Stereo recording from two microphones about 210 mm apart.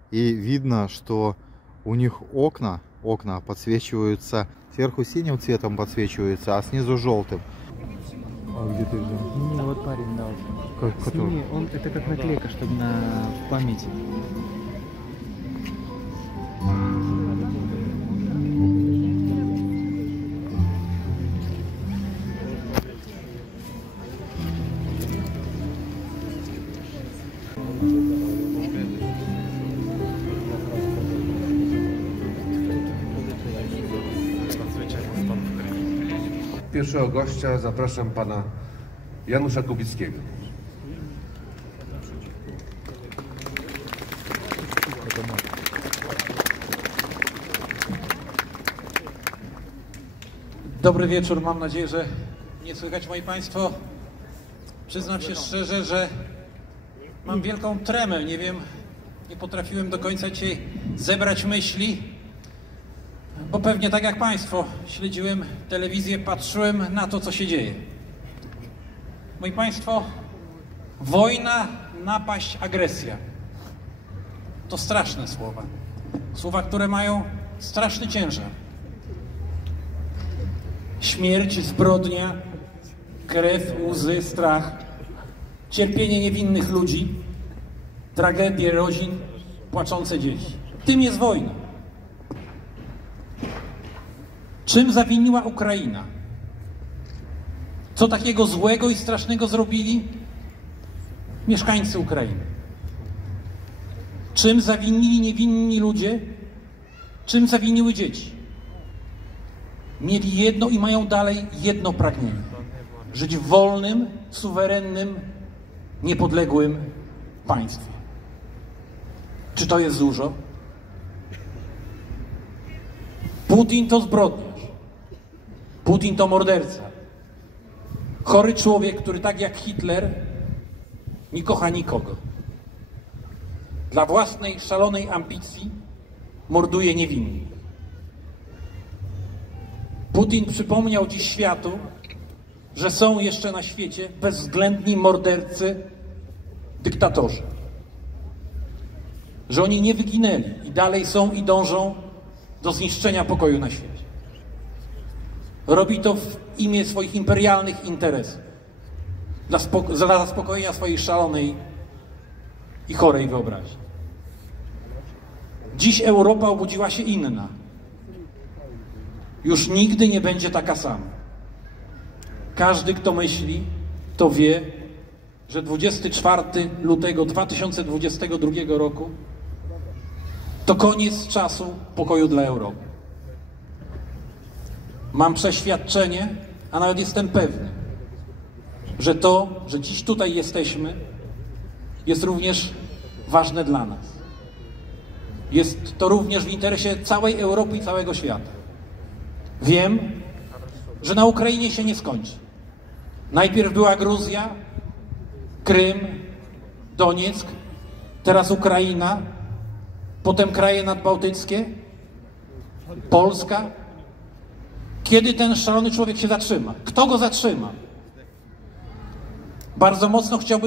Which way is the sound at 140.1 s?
20° right (ahead or behind).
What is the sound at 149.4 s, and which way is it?
A man's voice, 20° right (ahead or behind).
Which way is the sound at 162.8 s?
20° right (ahead or behind).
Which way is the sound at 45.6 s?
50° left (ahead or behind).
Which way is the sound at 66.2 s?
25° right (ahead or behind).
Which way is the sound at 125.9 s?
20° right (ahead or behind).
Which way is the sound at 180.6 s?
20° right (ahead or behind).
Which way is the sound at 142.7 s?
20° right (ahead or behind).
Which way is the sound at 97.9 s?
20° right (ahead or behind).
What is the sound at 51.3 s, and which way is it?
A man's voice, 20° right (ahead or behind).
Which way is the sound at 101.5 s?
20° right (ahead or behind).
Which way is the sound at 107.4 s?
25° right (ahead or behind).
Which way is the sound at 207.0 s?
20° right (ahead or behind).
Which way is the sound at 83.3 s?
20° right (ahead or behind).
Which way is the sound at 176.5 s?
20° right (ahead or behind).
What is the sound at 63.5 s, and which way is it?
A man's voice, 20° right (ahead or behind).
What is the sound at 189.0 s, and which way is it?
A man's voice, 20° right (ahead or behind).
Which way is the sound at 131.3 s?
20° right (ahead or behind).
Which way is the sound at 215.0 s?
20° right (ahead or behind).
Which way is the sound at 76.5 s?
25° right (ahead or behind).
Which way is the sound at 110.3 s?
25° right (ahead or behind).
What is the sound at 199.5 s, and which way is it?
A man's voice, 20° right (ahead or behind).